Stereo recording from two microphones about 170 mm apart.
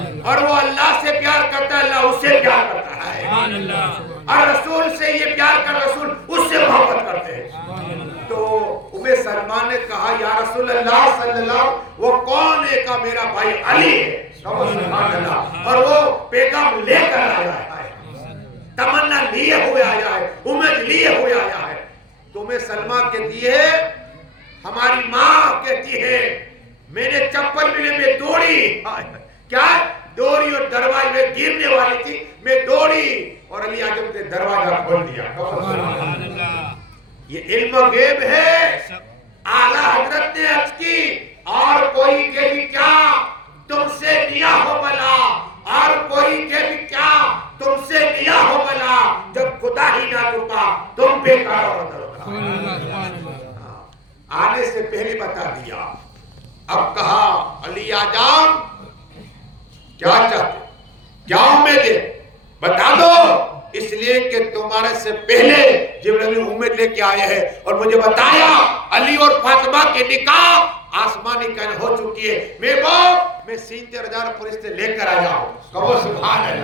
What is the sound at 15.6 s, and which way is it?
A man's voice, 15° right (ahead or behind).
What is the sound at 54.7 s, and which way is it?
A man's voice, 20° right (ahead or behind).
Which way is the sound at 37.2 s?
15° right (ahead or behind).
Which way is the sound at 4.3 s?
15° right (ahead or behind).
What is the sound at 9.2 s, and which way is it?
A man's voice, 10° right (ahead or behind).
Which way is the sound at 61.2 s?
15° right (ahead or behind).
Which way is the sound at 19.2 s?
15° right (ahead or behind).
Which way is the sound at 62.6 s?
15° right (ahead or behind).